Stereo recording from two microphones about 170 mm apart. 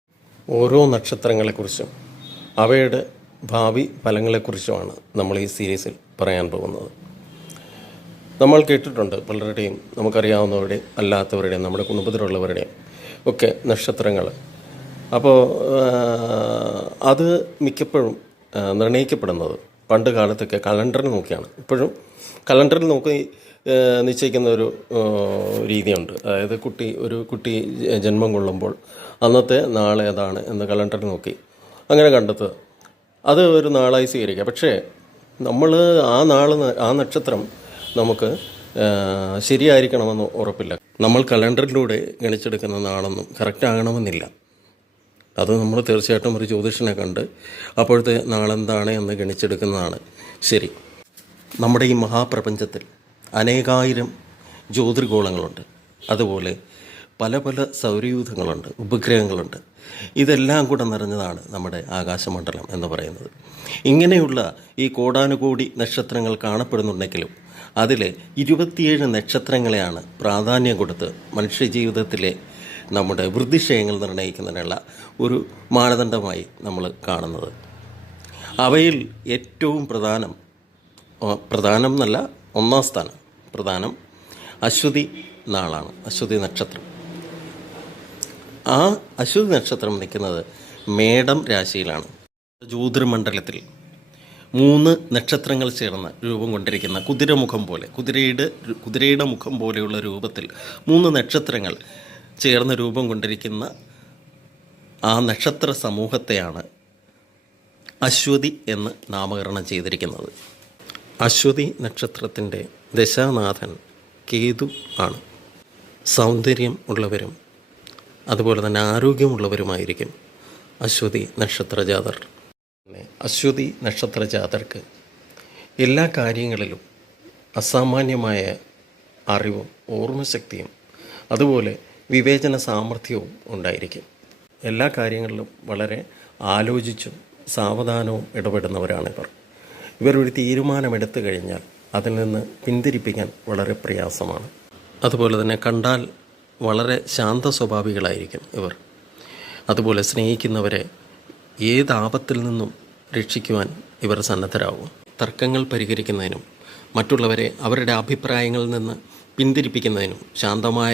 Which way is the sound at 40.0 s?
20° left (ahead or behind).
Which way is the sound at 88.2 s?
10° left (ahead or behind).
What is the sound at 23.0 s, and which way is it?
Speech, centre (ahead or behind).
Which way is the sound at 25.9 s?
5° right (ahead or behind).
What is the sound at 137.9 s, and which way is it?
Speech, 10° right (ahead or behind).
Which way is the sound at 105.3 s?
Centre (ahead or behind).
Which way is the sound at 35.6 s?
5° left (ahead or behind).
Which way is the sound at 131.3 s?
5° right (ahead or behind).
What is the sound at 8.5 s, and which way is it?
Speech, centre (ahead or behind).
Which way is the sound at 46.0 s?
10° left (ahead or behind).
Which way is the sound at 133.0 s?
Centre (ahead or behind).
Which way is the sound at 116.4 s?
5° left (ahead or behind).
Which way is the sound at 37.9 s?
20° left (ahead or behind).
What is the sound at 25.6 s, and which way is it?
A man's voice, 25° left (ahead or behind).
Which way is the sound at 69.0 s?
10° left (ahead or behind).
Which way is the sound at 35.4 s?
20° left (ahead or behind).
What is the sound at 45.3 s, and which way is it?
A man's voice, 15° left (ahead or behind).